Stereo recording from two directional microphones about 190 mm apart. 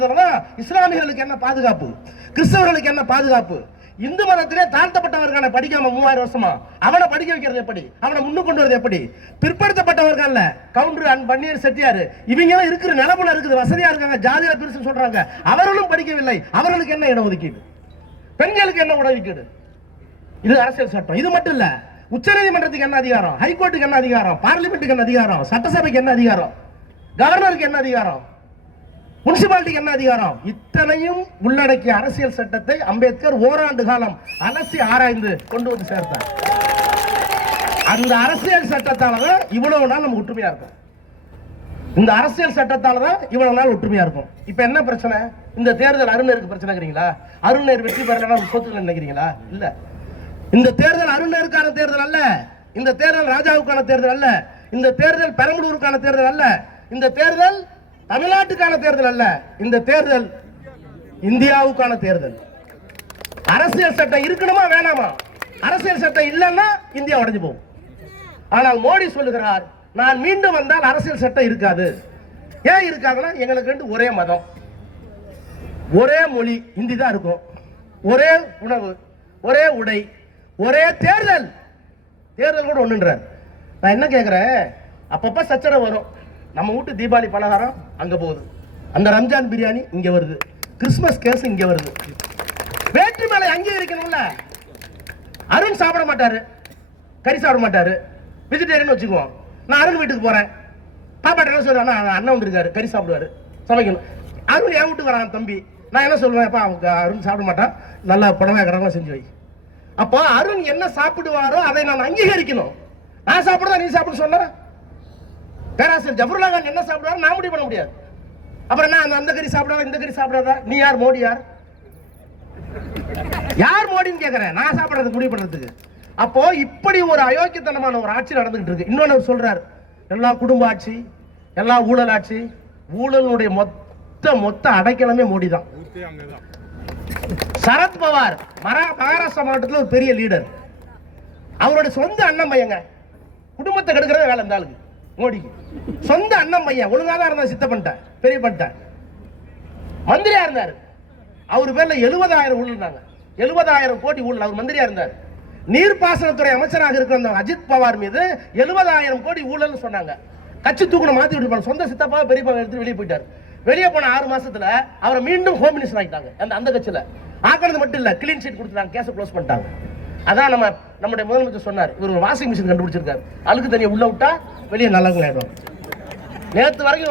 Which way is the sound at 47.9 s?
30° right (ahead or behind).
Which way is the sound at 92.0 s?
40° left (ahead or behind).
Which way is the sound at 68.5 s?
50° left (ahead or behind).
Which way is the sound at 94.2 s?
55° left (ahead or behind).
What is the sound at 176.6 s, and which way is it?
Speech, 55° left (ahead or behind).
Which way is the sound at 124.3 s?
50° left (ahead or behind).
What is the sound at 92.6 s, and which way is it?
Speech, 50° left (ahead or behind).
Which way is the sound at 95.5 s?
55° left (ahead or behind).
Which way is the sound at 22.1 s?
55° left (ahead or behind).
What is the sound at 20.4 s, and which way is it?
Speech, 50° left (ahead or behind).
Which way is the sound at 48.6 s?
55° left (ahead or behind).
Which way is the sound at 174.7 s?
55° left (ahead or behind).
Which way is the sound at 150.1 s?
50° left (ahead or behind).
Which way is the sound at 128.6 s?
50° left (ahead or behind).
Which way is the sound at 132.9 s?
50° left (ahead or behind).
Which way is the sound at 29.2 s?
55° left (ahead or behind).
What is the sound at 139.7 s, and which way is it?
A man's voice, 55° left (ahead or behind).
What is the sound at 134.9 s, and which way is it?
A man's voice, 50° left (ahead or behind).